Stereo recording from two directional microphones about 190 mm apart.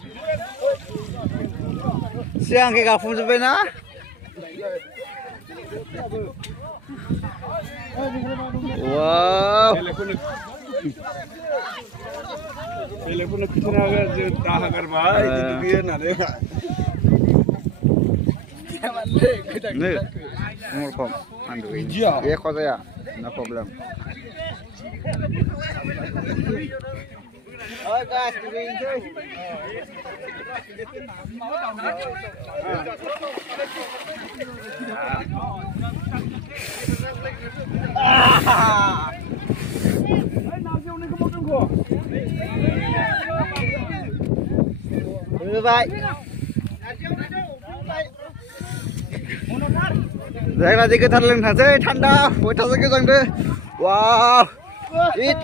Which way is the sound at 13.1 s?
40° right (ahead or behind).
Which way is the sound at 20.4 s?
55° right (ahead or behind).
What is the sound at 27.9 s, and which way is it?
A man's voice, 25° right (ahead or behind).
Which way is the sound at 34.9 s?
70° right (ahead or behind).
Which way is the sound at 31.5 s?
60° right (ahead or behind).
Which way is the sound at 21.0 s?
60° right (ahead or behind).